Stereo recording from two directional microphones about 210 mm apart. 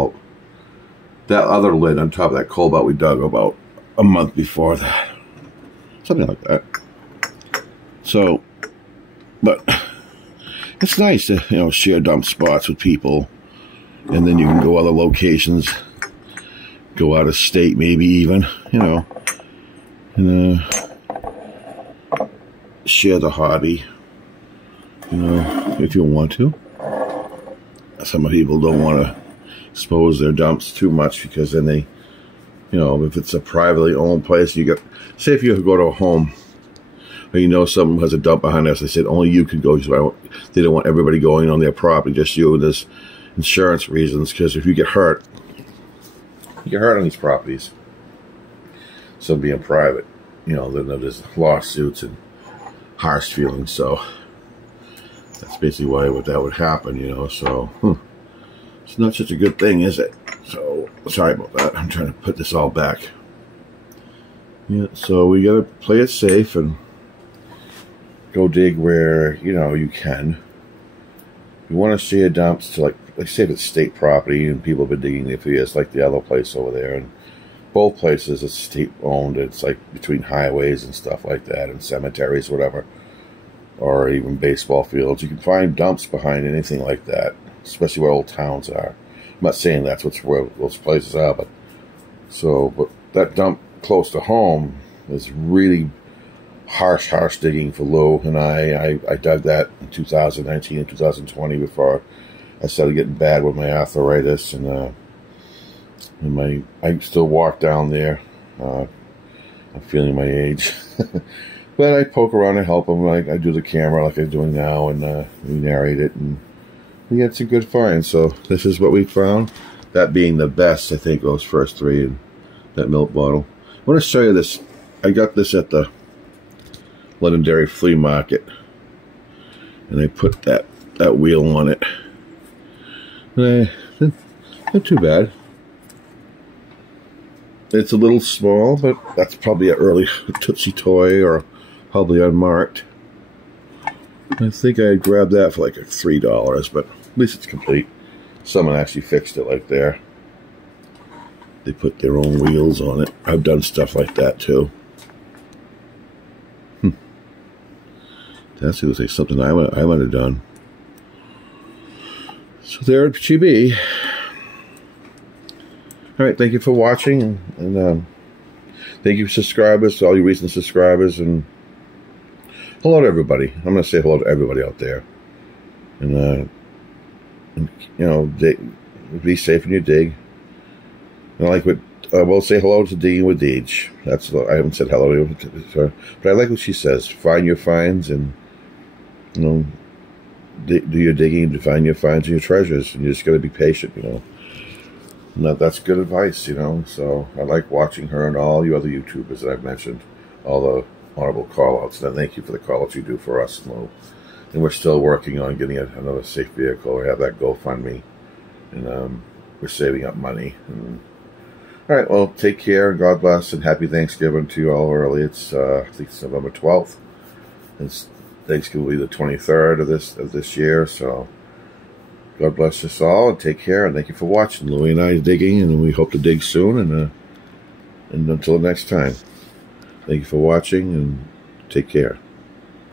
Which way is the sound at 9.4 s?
40° right (ahead or behind).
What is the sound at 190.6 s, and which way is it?
Speech, 60° right (ahead or behind).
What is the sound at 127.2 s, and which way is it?
Speech, 25° right (ahead or behind).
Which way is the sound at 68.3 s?
15° right (ahead or behind).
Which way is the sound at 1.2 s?
5° right (ahead or behind).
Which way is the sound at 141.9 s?
80° right.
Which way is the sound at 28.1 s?
40° right (ahead or behind).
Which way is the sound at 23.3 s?
25° right (ahead or behind).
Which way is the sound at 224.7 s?
40° right (ahead or behind).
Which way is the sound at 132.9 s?
25° right (ahead or behind).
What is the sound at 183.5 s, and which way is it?
Speech, 60° right (ahead or behind).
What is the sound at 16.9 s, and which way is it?
Speech, 40° right (ahead or behind).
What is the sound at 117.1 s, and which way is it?
Speech, 20° right (ahead or behind).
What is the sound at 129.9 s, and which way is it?
Speech, 30° right (ahead or behind).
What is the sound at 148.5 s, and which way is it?
Speech, 15° right (ahead or behind).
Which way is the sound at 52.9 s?
20° right (ahead or behind).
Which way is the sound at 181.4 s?
15° right (ahead or behind).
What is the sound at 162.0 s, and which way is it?
Filing, 25° right (ahead or behind).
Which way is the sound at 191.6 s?
15° right (ahead or behind).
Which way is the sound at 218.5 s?
10° right (ahead or behind).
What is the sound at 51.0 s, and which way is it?
Speech, 15° right (ahead or behind).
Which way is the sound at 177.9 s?
15° right (ahead or behind).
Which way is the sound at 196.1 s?
10° right (ahead or behind).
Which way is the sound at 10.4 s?
40° right (ahead or behind).